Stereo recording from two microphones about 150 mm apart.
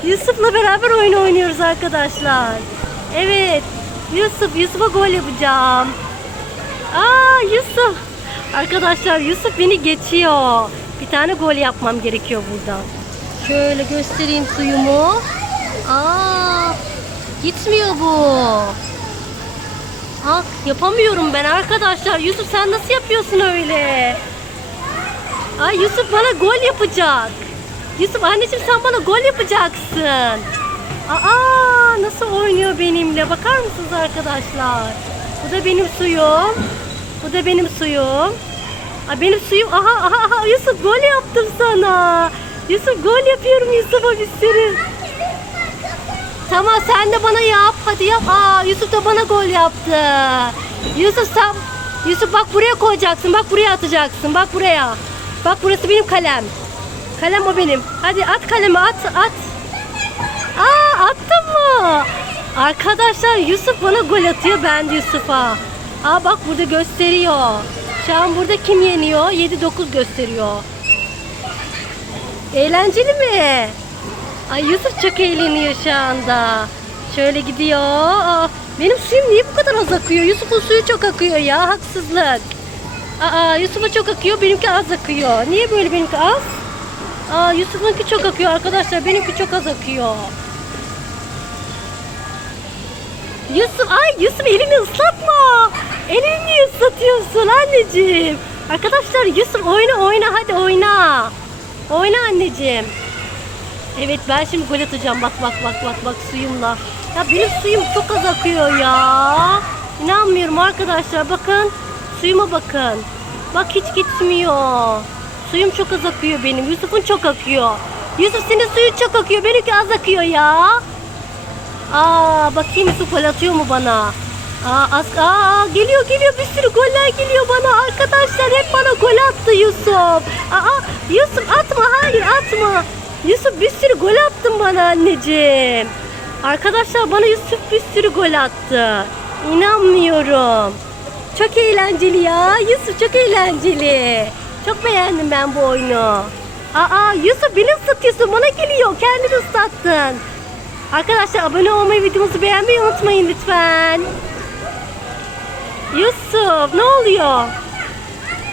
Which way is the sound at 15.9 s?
45° right (ahead or behind).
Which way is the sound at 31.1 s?
20° right (ahead or behind).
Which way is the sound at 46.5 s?
Centre (ahead or behind).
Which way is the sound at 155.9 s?
10° left (ahead or behind).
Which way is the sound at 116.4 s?
10° left (ahead or behind).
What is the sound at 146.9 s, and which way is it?
Speech, 10° left (ahead or behind).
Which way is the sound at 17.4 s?
10° right (ahead or behind).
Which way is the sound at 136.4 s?
5° left (ahead or behind).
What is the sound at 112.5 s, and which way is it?
Speech, 5° left (ahead or behind).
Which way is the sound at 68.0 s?
15° right (ahead or behind).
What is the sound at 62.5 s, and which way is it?
Speech, centre (ahead or behind).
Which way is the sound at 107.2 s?
10° left (ahead or behind).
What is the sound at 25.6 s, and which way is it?
Speech, 5° left (ahead or behind).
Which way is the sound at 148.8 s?
5° left (ahead or behind).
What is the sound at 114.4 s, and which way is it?
Speech, 20° right (ahead or behind).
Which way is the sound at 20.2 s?
10° right (ahead or behind).